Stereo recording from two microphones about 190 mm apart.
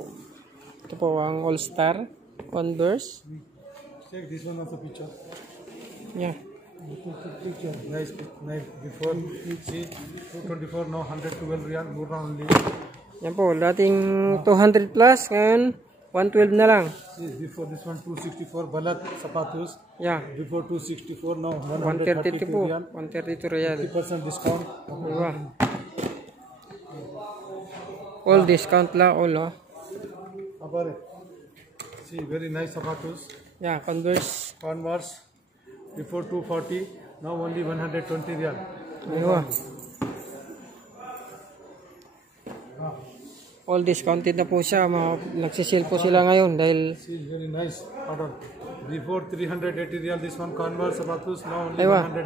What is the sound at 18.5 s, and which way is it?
A man's voice, 20° right (ahead or behind).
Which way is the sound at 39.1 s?
20° right (ahead or behind).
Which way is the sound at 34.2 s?
35° right (ahead or behind).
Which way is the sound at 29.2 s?
30° right (ahead or behind).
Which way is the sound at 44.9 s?
35° right (ahead or behind).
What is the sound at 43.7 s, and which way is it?
Speech, 35° right (ahead or behind).